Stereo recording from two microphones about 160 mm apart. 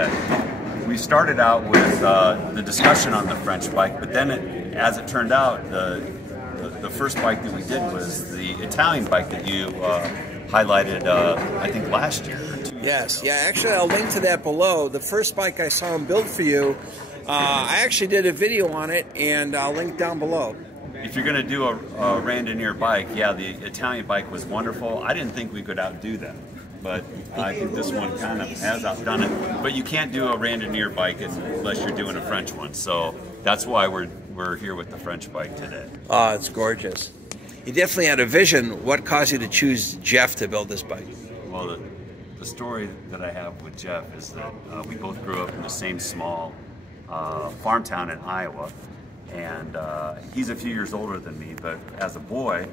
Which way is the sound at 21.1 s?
10° left (ahead or behind).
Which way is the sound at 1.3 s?
10° left (ahead or behind).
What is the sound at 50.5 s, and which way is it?
Speech, 5° left (ahead or behind).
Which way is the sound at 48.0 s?
5° right (ahead or behind).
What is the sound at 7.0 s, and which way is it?
A man's voice, 5° left (ahead or behind).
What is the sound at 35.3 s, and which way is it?
Speech, 5° left (ahead or behind).